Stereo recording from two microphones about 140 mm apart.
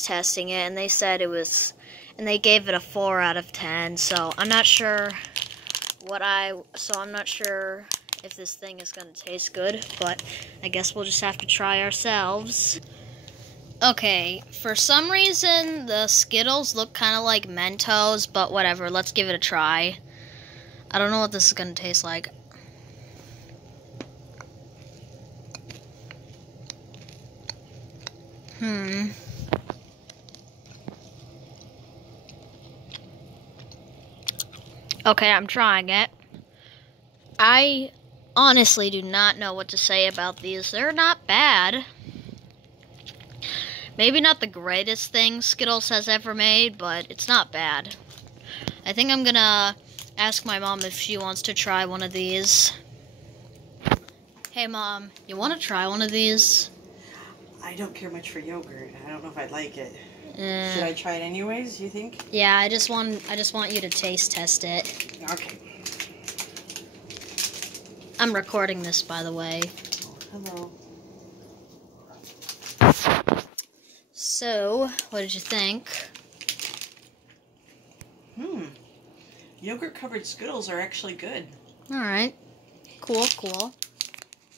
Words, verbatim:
testing it, and they said it was, and they gave it a four out of ten, so I'm not sure what I, so I'm not sure if this thing is going to taste good, but I guess we'll just have to try ourselves. Okay, for some reason, the Skittles look kind of like Mentos, but whatever, let's give it a try. I don't know what this is going to taste like. Hmm. Okay, I'm trying it. I honestly do not know what to say about these. They're not bad. Maybe not the greatest thing Skittles has ever made, but it's not bad. I think I'm gonna ask my mom if she wants to try one of these. Hey, Mom, you want to try one of these? I don't care much for yogurt. I don't know if I'd like it. Uh, Should I try it anyways, you think? Yeah, I just want I just want you to taste test it. Okay. I'm recording this, by the way. Oh, hello. So, what did you think? Hmm. Yogurt-covered Skittles are actually good. Alright. Cool, cool.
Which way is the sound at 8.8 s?
10° right (ahead or behind).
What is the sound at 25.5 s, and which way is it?
Stir, 10° left (ahead or behind).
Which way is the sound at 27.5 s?
10° left (ahead or behind).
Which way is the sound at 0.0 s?
5° left (ahead or behind).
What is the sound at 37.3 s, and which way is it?
A woman's voice, 30° left (ahead or behind).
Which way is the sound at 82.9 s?
30° left (ahead or behind).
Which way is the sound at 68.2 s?
5° left (ahead or behind).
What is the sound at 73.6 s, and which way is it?
Scissors, 15° right (ahead or behind).